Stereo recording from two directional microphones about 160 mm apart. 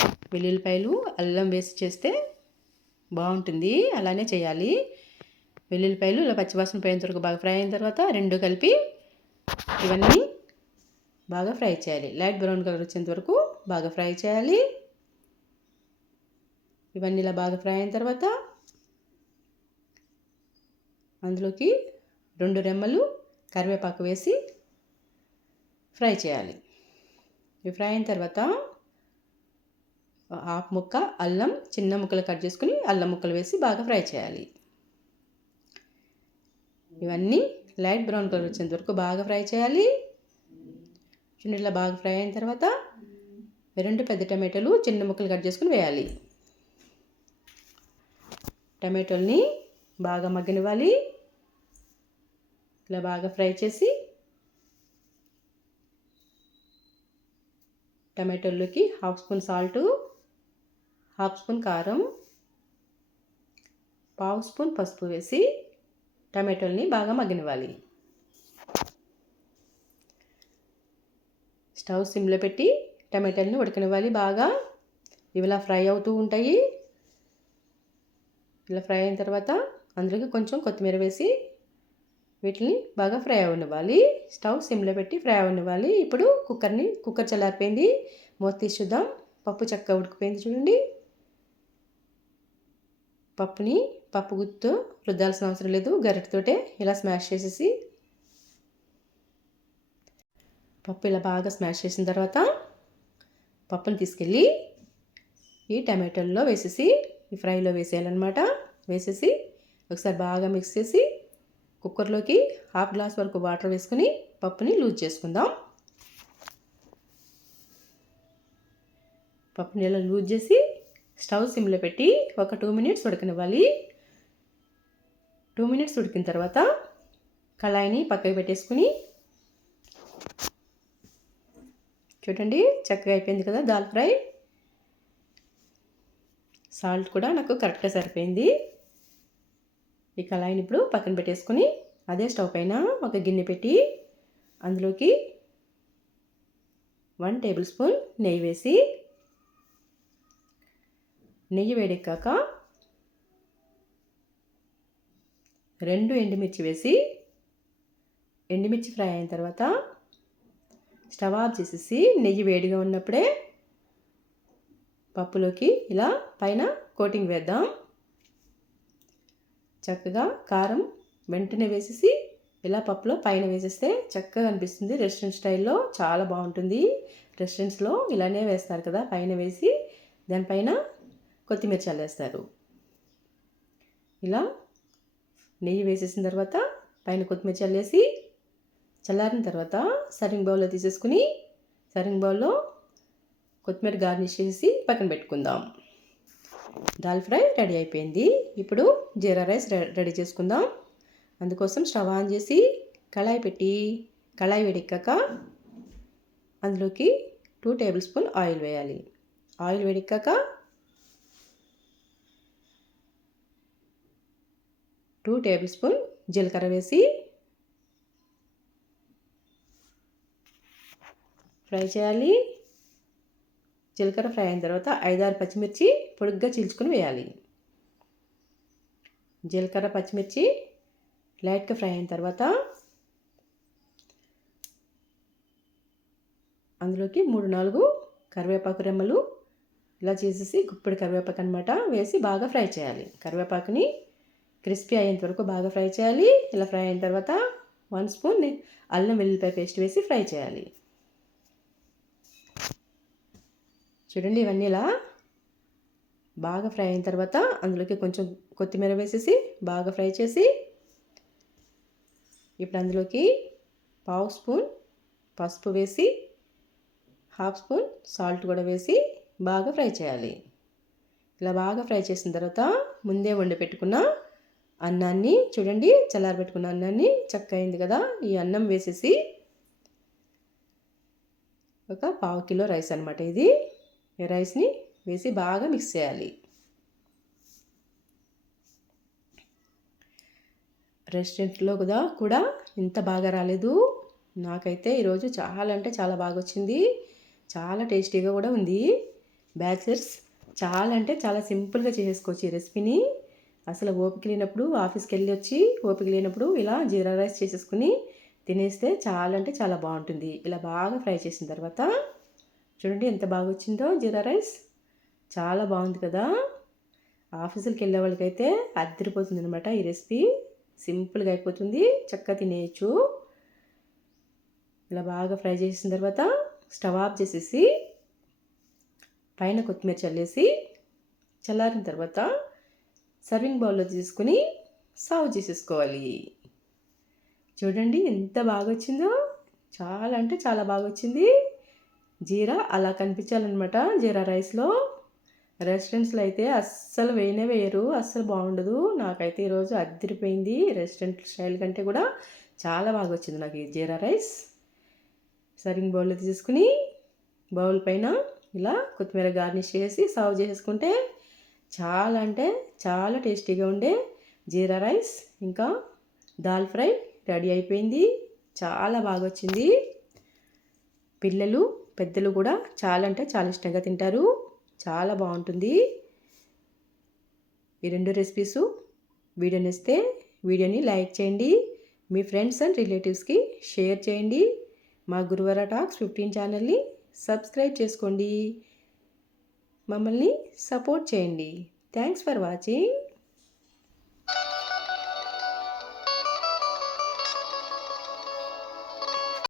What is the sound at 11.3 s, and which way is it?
Speech, 15° left (ahead or behind).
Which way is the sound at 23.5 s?
20° left (ahead or behind).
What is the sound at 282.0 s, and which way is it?
A woman's voice, 20° left (ahead or behind).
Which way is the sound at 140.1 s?
10° left (ahead or behind).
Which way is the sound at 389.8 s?
15° left (ahead or behind).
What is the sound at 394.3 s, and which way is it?
Music, 35° left (ahead or behind).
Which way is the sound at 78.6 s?
20° left (ahead or behind).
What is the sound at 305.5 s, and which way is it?
Speech, 15° left (ahead or behind).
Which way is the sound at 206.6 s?
20° left (ahead or behind).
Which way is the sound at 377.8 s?
15° left (ahead or behind).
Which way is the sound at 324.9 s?
15° left (ahead or behind).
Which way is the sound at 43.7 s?
25° left (ahead or behind).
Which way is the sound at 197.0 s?
25° left (ahead or behind).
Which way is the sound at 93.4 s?
20° left (ahead or behind).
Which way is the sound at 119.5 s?
10° left (ahead or behind).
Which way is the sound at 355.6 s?
15° left (ahead or behind).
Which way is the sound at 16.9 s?
25° left (ahead or behind).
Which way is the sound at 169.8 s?
20° left (ahead or behind).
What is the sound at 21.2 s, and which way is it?
Speech, 20° left (ahead or behind).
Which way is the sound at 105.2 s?
20° left (ahead or behind).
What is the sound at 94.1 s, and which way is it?
A woman's voice, 25° left (ahead or behind).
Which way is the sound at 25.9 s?
20° left (ahead or behind).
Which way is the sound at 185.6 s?
15° left (ahead or behind).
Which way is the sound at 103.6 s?
20° left (ahead or behind).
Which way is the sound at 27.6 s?
25° left (ahead or behind).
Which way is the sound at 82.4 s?
20° left (ahead or behind).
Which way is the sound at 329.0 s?
15° left (ahead or behind).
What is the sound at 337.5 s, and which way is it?
Speech, 15° left (ahead or behind).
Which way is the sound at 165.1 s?
20° left (ahead or behind).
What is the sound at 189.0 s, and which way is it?
Speech, 20° left (ahead or behind).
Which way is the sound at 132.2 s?
15° left (ahead or behind).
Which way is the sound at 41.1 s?
25° left (ahead or behind).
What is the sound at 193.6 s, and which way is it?
Speech, 20° left (ahead or behind).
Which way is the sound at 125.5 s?
10° left (ahead or behind).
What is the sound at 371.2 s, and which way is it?
Speech, 15° left (ahead or behind).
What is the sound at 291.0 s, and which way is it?
A woman's voice, 20° left (ahead or behind).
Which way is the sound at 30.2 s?
20° left (ahead or behind).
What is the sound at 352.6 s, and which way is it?
Speech, 15° left (ahead or behind).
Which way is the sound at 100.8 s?
20° left (ahead or behind).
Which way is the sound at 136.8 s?
20° left (ahead or behind).